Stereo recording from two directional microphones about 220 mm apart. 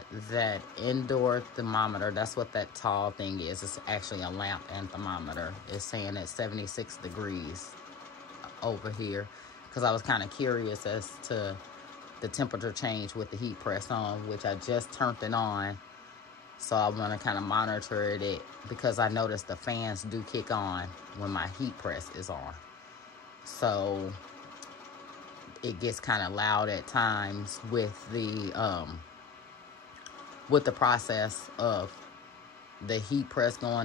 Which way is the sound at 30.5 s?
20° left (ahead or behind).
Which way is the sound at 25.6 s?
15° left (ahead or behind).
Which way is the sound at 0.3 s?
20° left (ahead or behind).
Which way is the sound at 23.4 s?
20° left (ahead or behind).